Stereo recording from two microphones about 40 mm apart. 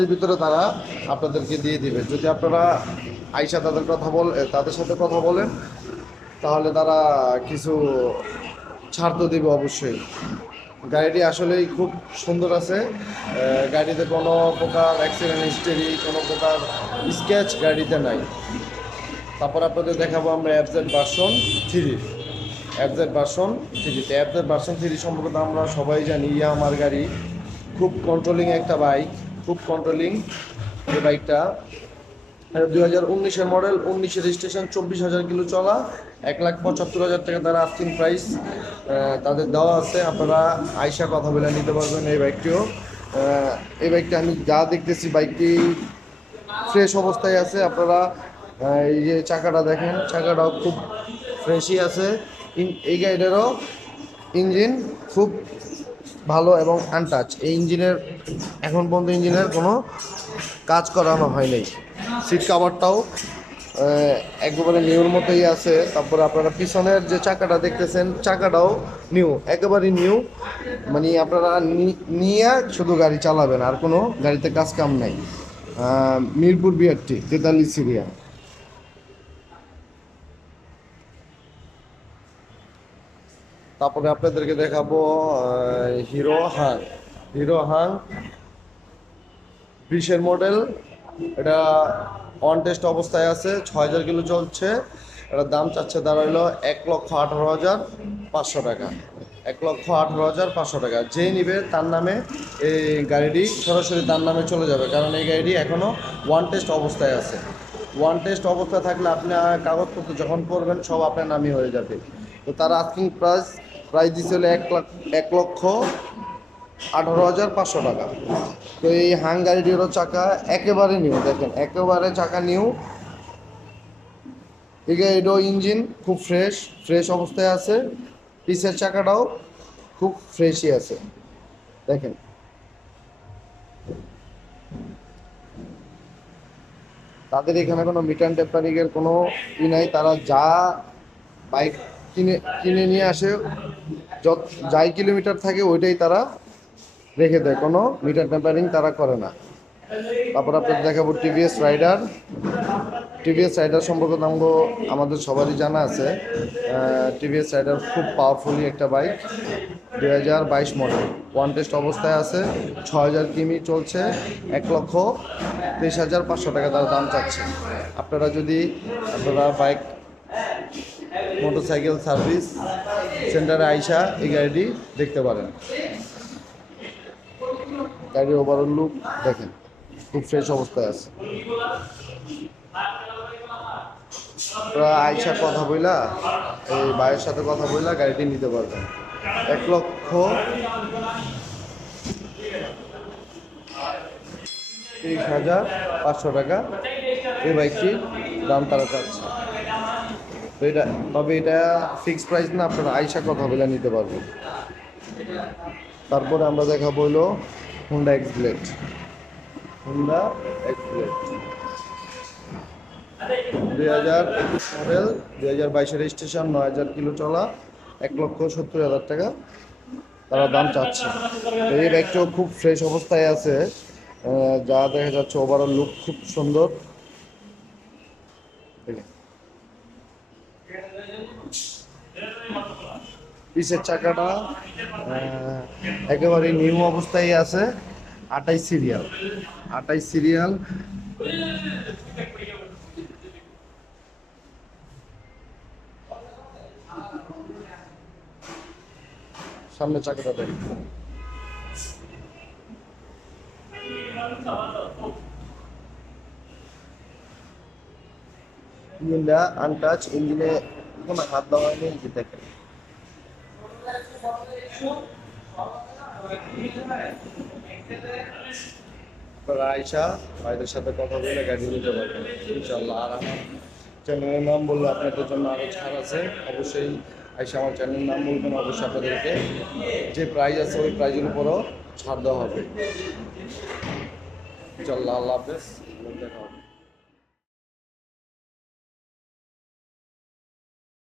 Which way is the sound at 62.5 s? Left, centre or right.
Centre.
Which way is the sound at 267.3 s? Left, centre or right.
Centre.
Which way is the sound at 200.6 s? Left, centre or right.
Centre.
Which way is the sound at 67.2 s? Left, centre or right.
Centre.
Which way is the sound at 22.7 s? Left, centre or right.
Centre.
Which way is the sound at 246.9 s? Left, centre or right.
Centre.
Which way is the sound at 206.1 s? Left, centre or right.
Centre.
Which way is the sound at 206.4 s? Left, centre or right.
Left.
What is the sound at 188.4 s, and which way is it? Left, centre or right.
Speech, left.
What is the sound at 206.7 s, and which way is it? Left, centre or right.
Speech, centre.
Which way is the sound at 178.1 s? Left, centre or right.
Centre.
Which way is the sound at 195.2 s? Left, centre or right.
Centre.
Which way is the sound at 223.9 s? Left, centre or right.
Centre.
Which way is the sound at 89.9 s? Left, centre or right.
Centre.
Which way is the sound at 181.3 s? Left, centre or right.
Centre.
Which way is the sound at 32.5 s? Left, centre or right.
Centre.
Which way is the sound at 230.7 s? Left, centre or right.
Centre.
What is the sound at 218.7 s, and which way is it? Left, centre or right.
Speech, centre.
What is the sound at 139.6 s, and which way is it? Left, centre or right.
A man's voice, centre.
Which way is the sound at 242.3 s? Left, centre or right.
Centre.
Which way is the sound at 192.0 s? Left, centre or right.
Centre.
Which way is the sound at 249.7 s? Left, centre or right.
Centre.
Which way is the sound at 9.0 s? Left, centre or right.
Centre.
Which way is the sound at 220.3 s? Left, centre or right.
Centre.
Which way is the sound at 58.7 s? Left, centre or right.
Centre.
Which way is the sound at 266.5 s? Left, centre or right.
Centre.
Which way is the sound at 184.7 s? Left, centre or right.
Centre.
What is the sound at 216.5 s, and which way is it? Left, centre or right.
Speech, centre.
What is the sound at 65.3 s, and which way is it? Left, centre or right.
Speech, centre.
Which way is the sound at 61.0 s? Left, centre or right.
Centre.